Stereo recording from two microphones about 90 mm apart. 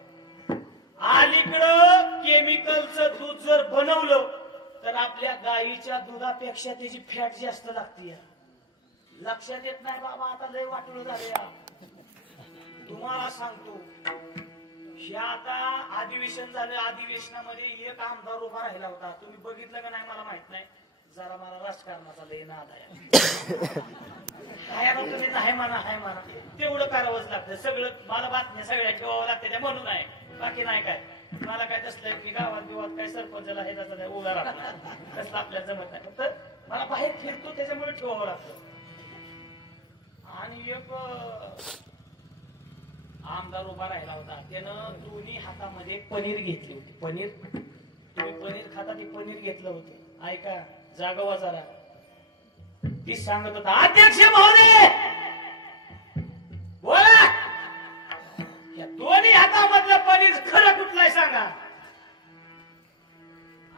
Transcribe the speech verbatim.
अलीकडं केमिकलचं दूध जर बनवलं तर आपल्या गाईच्या दुधापेक्षा त्याची फॅट जास्त लागते. लक्षात येत नाही बाबा, आता लय वाटलं झालं. तुम्हाला सांगतो, हे आता अधिवेशन झालं, अधिवेशनामध्ये एक आमदार उभा राहिला होता. तुम्ही बघितलं का नाही मला माहित नाही. जरा मला राजकारणाचा लय नाद आहे. हाय म्हणा हाय म्हणा तेवढं करावंच लागतं. सगळं मला बातम्या सगळ्या ठेवावं लागते त्या म्हणून आहे, बाकी नाही काय. मला काय तसलं की गावात बिवात काय सरपंचाला हे त्याचा उभा राहणार तसलं आपल्याला जमत नाही. फक्त मला बाहेर फिरतो त्याच्यामुळे ठेवावं लागतं. आणि एक आमदार उभा राहिला होता. त्यानं दोन्ही हातामध्ये पनीर घेतली होती. पनीर तुम्ही पनीर खाता, ते पनीर घेतलं होतं. ऐका जागवा जरा. ती सांगत होता, अध्यक्ष महोदय बोला, या दोन्ही हातामधलं पनीर खरं कुठलंय सांगा.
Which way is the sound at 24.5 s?
50° left (ahead or behind).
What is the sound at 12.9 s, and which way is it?
Speech, 50° left (ahead or behind).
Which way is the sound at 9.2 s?
45° left (ahead or behind).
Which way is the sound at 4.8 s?
45° left (ahead or behind).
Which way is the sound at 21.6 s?
50° left (ahead or behind).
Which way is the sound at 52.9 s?
45° left (ahead or behind).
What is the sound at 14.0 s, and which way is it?
Tabla, 50° left (ahead or behind).